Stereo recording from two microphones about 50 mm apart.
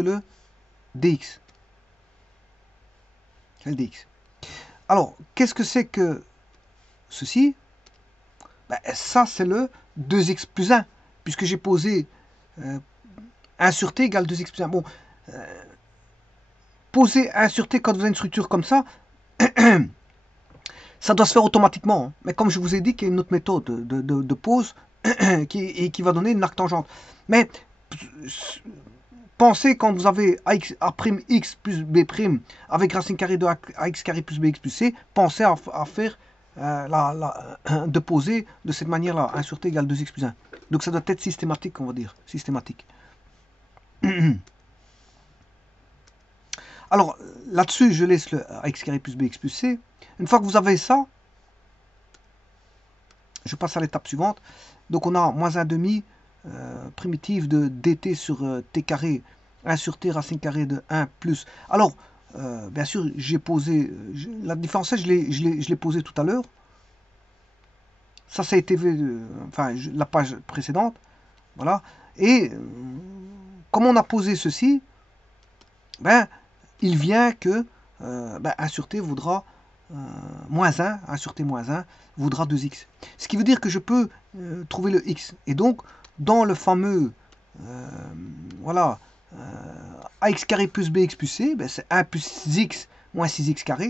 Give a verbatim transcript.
bölü dx. dx. Alors, qu'est-ce que c'est que ceci? Ben, ça, c'est le deux x plus un, puisque j'ai posé euh, un sur t égale deux x plus un. Bon, euh, poser un sur t quand vous avez une structure comme ça, ça doit se faire automatiquement. Hein. Mais comme je vous ai dit qu'il y a une autre méthode de, de, de pose qui, et qui va donner une arc-tangente. Mais pensez quand vous avez ax plus b' avec racine carrée de ax carré plus bx plus c, pensez à, à faire euh, la, la, de poser de cette manière-là, un sur t égale deux x plus un. Donc ça doit être systématique, on va dire, systématique. Alors là-dessus, je laisse le ax carré plus bx plus c. Une fois que vous avez ça, je passe à l'étape suivante. Donc on a moins un demi euh, primitive de dt sur euh, t carré, un sur t racine carrée de un plus. Alors, euh, bien sûr, j'ai posé, je, la différence, je l'ai posé tout à l'heure. Ça, ça a été, euh, enfin, je, la page précédente. Voilà. Et, euh, comme on a posé ceci, ben, il vient que euh, ben, un sur t vaudra euh, moins un, un sur t moins un vaudra deux x. Ce qui veut dire que je peux euh, trouver le x. Et donc, dans le fameux, euh, voilà, euh, ax carré plus bx plus c, ben, c'est un plus x moins six x carré.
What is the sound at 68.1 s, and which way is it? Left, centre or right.
Speech, centre.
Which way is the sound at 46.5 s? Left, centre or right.
Centre.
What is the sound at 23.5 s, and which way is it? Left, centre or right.
Speech, centre.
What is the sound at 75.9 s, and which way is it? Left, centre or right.
Speech, centre.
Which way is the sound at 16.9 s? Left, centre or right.
Right.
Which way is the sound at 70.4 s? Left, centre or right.
Centre.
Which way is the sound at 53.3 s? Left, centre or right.
Centre.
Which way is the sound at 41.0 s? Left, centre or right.
Centre.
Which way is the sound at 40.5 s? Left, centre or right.
Centre.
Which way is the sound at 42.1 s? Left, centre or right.
Centre.